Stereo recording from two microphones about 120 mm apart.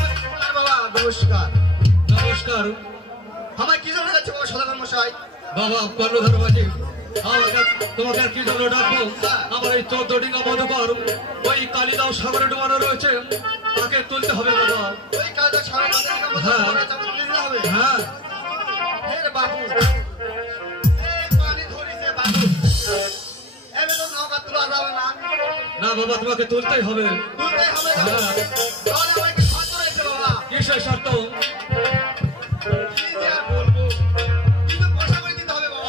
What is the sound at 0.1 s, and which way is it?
Music, 45° right (ahead or behind).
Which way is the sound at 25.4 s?
50° right (ahead or behind).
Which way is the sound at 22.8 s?
50° right (ahead or behind).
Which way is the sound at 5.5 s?
50° right (ahead or behind).